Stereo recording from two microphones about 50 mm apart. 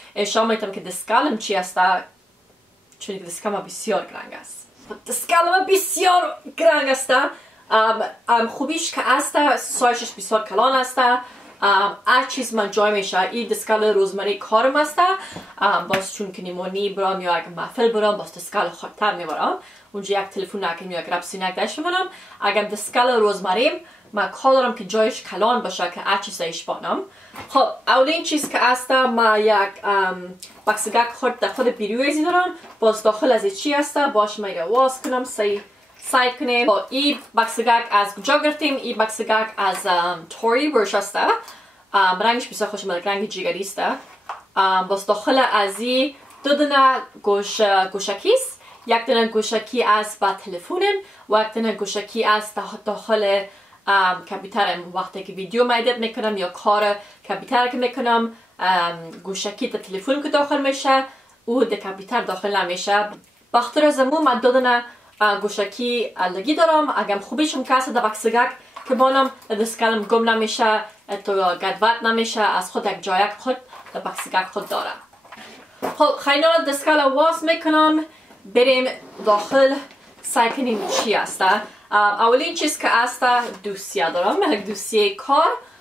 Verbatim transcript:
E sciomaitam che descalem ci sta, cioè che descama bisior grangas. Descalem bisior grangasta. Um, um, خوبیش که است سایشش بسیار کلان است. هر چیز من جای میشه. این دستگاه روزمره کارم است. باز چون که نیمونی برام یا اگه محفل برام باز دستگاه خاطر میبرم. اونجا یک تلفن نکنم یا گرب سینک داشت میمونم. اگر دستگاه روزمره من کار دارم که جایش کلان باشه که هر چیز ایش بانم. خب اولین چیز که است ما یک بکسگک خود در خود بیرویزی دارم. باز داخل از چی است باش من را واز کنم سعی سایت کنیم. این بکسگک از کجا گرفتیم؟ این بکسگک از توری برش است. رنگش بسیار خوش اومد، رنگ جگری است. باز داخل از این دو دونه گوش گوشکی است. یک دونه گوشکی است با تلفنم و یک دونه گوشکی است داخل کامپیوترم. وقتی که ویدیو ادیت میکنم یا کار کامپیوتر که میکنم گوشکی تا تلفن که داخل میشه او در کامپیوتر داخل نمیشه. بخاطر از امو من دو دونه گوشکی لگی دارم. اگم خوبیشم کسی در بکسگک که بانم دستگاهم گم نمیشه تو گدوات نمیشه از خود یک جایک خود در بکسگک خود داره. خب خیلی دستگاه واز میکنم بریم داخل سعی کنیم چی است. اولین چیز که است دوسیه دارم، دوسیه کار.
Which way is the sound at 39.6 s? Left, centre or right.
Centre.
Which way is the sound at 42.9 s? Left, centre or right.
Centre.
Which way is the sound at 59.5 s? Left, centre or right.
Centre.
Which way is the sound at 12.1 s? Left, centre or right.
Centre.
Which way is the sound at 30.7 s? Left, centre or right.
Centre.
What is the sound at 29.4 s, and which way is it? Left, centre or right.
Speech, centre.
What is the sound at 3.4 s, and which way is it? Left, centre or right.
Speech, centre.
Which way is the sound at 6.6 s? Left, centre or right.
Centre.